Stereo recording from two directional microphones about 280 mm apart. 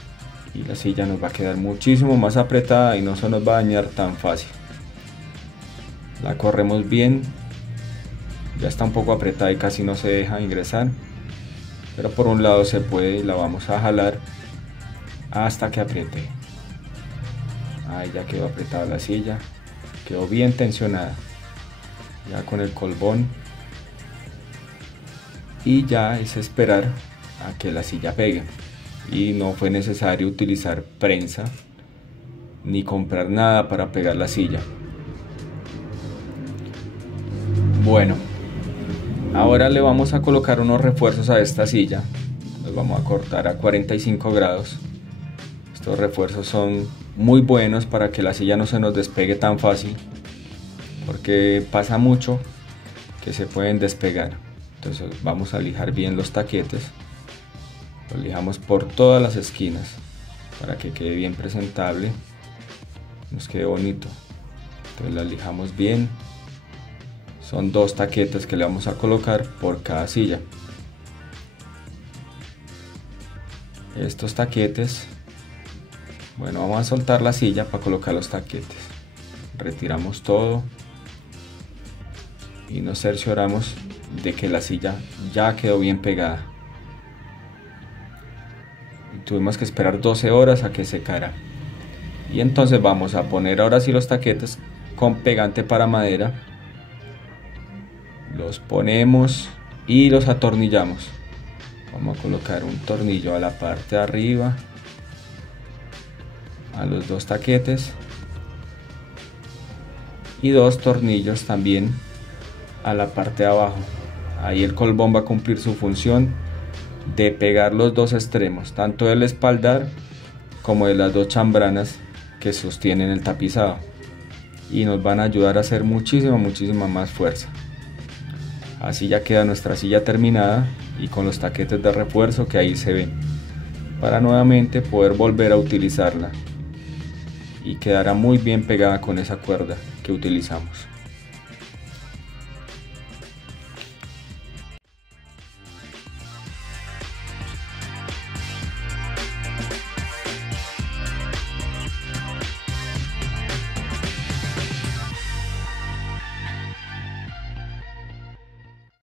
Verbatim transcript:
y la silla nos va a quedar muchísimo más apretada y no se nos va a dañar tan fácil. La corremos bien, ya está un poco apretada y casi no se deja ingresar, pero por un lado se puede y la vamos a jalar hasta que apriete. Ahí ya quedó apretada la silla, quedó bien tensionada, ya con el colbón, y ya es esperar a que la silla pegue. Y no fue necesario utilizar prensa ni comprar nada para pegar la silla. Bueno, ahora le vamos a colocar unos refuerzos a esta silla. Los vamos a cortar a cuarenta y cinco grados. Estos refuerzos son muy buenos para que la silla no se nos despegue tan fácil, porque pasa mucho que se pueden despegar. Entonces vamos a lijar bien los taquetes. Los lijamos por todas las esquinas para que quede bien presentable, nos quede bonito. Entonces las lijamos bien. Son dos taquetes que le vamos a colocar por cada silla. Estos taquetes, bueno, vamos a soltar la silla para colocar los taquetes. Retiramos todo y nos cercioramos de que la silla ya quedó bien pegada. Tuvimos que esperar doce horas a que secara. Y entonces vamos a poner ahora sí los taquetes con pegante para madera. Los ponemos y los atornillamos. Vamos a colocar un tornillo a la parte de arriba, a los dos taquetes, y dos tornillos también a la parte de abajo. Ahí el colbón va a cumplir su función de pegar los dos extremos, tanto del espaldar como de las dos chambranas que sostienen el tapizado, y nos van a ayudar a hacer muchísima muchísima más fuerza. Así ya queda nuestra silla terminada y con los taquetes de refuerzo que ahí se ven, para nuevamente poder volver a utilizarla, y quedará muy bien pegada con esa cuerda que utilizamos.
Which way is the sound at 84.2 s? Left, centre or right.
Centre.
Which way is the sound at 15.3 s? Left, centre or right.
Centre.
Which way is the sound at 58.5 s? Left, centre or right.
Centre.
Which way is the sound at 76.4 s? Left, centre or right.
Centre.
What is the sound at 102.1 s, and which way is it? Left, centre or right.
Speech, centre.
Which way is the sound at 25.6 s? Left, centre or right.
Centre.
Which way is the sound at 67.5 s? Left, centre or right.
Centre.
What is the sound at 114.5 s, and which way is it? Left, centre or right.
Speech, centre.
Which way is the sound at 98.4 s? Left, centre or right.
Centre.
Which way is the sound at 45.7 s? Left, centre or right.
Centre.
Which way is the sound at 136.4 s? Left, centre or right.
Centre.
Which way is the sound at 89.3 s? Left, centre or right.
Centre.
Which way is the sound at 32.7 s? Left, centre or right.
Centre.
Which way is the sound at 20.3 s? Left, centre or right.
Centre.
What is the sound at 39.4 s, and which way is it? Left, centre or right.
Speech, centre.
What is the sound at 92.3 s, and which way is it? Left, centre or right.
Speech, centre.